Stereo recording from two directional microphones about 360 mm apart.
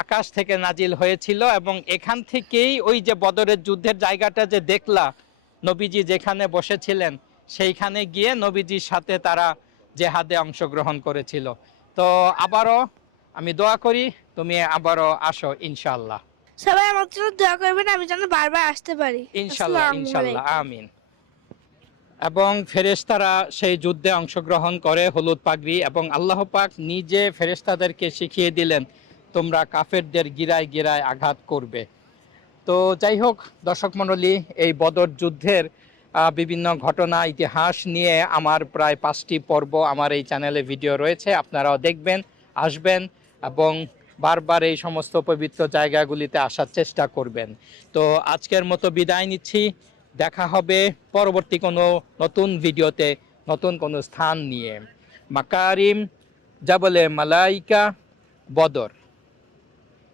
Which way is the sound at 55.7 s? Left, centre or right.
Centre.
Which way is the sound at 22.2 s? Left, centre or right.
Centre.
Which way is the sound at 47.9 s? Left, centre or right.
Left.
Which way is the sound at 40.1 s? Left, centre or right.
Centre.